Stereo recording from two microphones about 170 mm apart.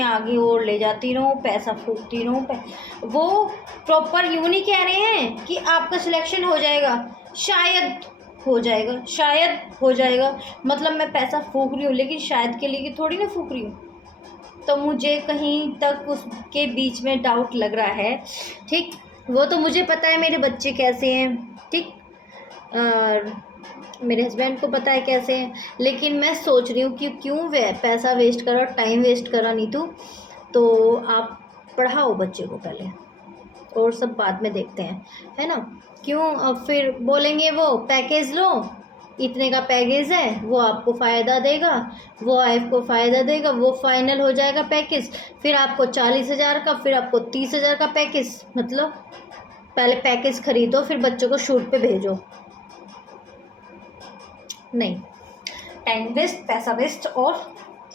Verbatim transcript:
आगे और ले जाती रहूँ, पैसा फूकती रहूँ। वो प्रॉपर यूँ नहीं कह रहे हैं कि आपका सिलेक्शन हो जाएगा, शायद हो जाएगा, शायद हो जाएगा, मतलब मैं पैसा फूक रही हूँ, लेकिन शायद के लिए थोड़ी ना फूक रही हूँ। तो मुझे कहीं तक उसके बीच में डाउट लग रहा है। ठीक, वो तो मुझे पता है मेरे बच्चे कैसे हैं, ठीक, और मेरे हस्बैंड को पता है कैसे हैं, लेकिन मैं सोच रही हूँ कि क्यों वे पैसा वेस्ट करा, टाइम वेस्ट करा। नीतू, तो आप पढ़ाओ बच्चे को पहले, और सब बाद में देखते हैं, है ना। क्यों अब फिर बोलेंगे वो पैकेज लो, इतने का पैकेज है, वो आपको फ़ायदा देगा, वो आपको फ़ायदा देगा, वो फाइनल हो जाएगा पैकेज, फिर आपको चालीस हज़ार का, फिर आपको तीस हज़ार का पैकेज। मतलब पहले पैकेज ख़रीदो, फिर बच्चों को शूट पे भेजो। नहीं, टाइम वेस्ट, पैसा वेस्ट और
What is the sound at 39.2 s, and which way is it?
A woman's voice, 20° right (ahead or behind).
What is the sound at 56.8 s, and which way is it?
A woman's voice, 55° right (ahead or behind).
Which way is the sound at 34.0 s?
55° right (ahead or behind).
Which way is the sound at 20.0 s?
50° right (ahead or behind).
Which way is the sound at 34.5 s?
20° right (ahead or behind).